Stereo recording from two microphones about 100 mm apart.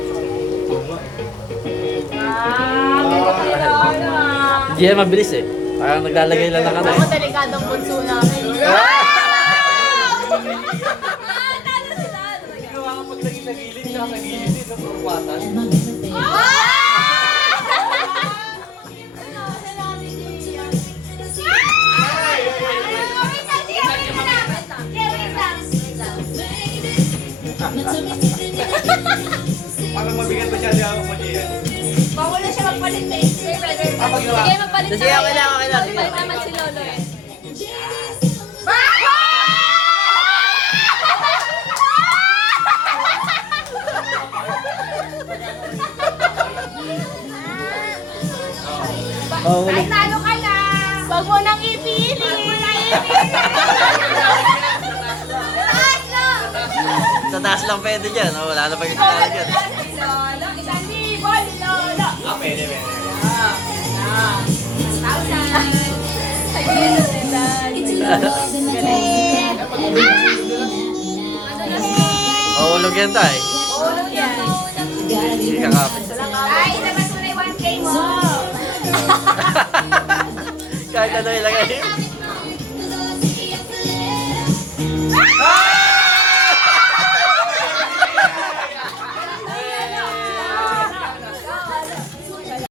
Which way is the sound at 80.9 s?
15° right (ahead or behind).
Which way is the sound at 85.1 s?
30° right (ahead or behind).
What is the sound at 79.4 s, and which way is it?
Music, 10° right (ahead or behind).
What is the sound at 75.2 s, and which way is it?
Music, 5° right (ahead or behind).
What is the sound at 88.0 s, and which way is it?
Music, 5° right (ahead or behind).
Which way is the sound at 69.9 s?
Centre (ahead or behind).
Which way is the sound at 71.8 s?
5° right (ahead or behind).